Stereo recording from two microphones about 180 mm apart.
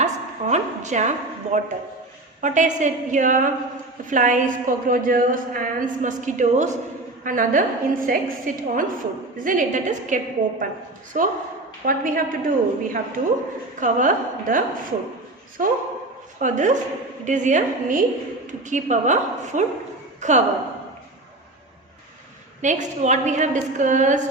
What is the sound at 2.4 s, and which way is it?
A woman's voice, 45° right (ahead or behind).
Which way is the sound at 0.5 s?
40° right (ahead or behind).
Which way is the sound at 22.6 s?
40° right (ahead or behind).